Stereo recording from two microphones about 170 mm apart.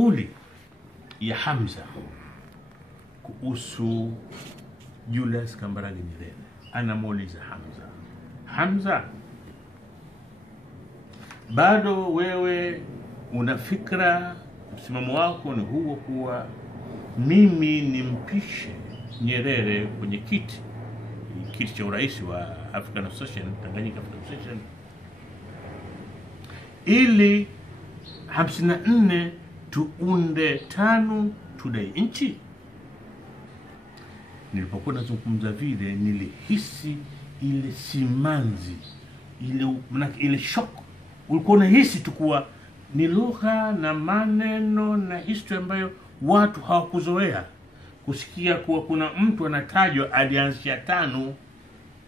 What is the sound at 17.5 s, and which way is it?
Speech, 10° right (ahead or behind).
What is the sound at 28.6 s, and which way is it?
A man's voice, 5° right (ahead or behind).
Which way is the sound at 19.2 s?
20° right (ahead or behind).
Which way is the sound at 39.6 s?
15° right (ahead or behind).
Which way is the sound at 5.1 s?
20° right (ahead or behind).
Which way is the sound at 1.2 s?
5° right (ahead or behind).